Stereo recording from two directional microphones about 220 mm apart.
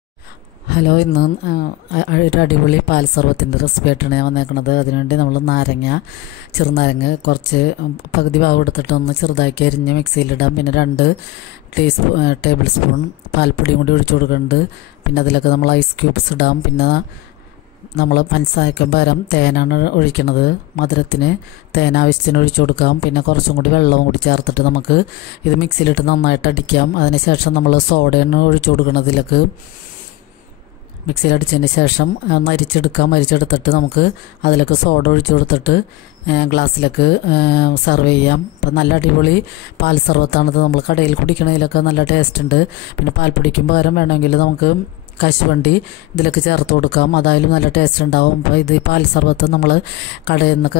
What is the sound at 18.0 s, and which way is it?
A woman's voice, 50° left (ahead or behind).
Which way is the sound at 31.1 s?
50° left (ahead or behind).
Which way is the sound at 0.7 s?
45° left (ahead or behind).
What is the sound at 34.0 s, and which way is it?
Speech, 50° left (ahead or behind).